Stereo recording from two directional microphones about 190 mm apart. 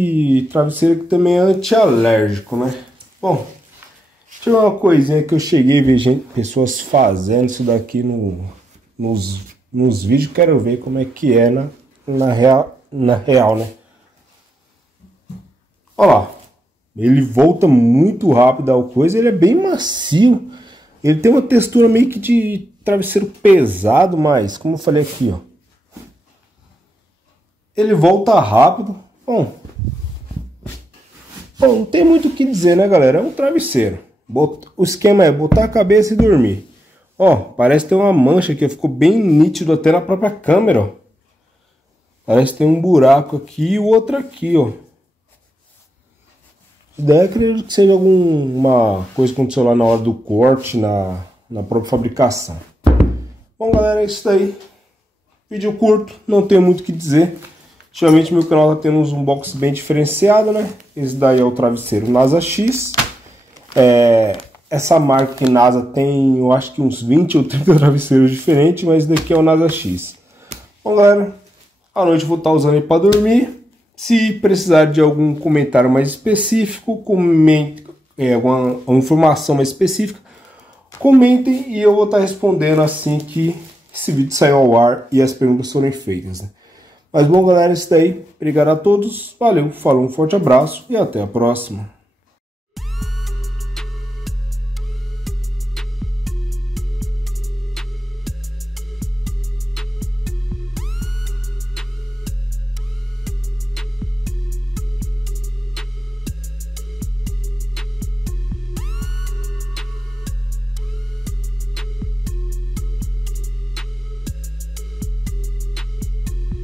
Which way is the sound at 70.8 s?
15° right (ahead or behind).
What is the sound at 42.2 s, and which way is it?
Speech, 5° right (ahead or behind).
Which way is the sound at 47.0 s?
20° right (ahead or behind).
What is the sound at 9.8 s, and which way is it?
Speech, 55° right (ahead or behind).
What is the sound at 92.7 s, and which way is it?
Music, centre (ahead or behind).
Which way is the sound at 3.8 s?
10° right (ahead or behind).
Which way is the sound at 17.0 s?
10° right (ahead or behind).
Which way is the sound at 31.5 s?
25° right (ahead or behind).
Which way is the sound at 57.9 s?
Centre (ahead or behind).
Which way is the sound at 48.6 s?
10° right (ahead or behind).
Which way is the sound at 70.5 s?
35° right (ahead or behind).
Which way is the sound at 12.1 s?
20° right (ahead or behind).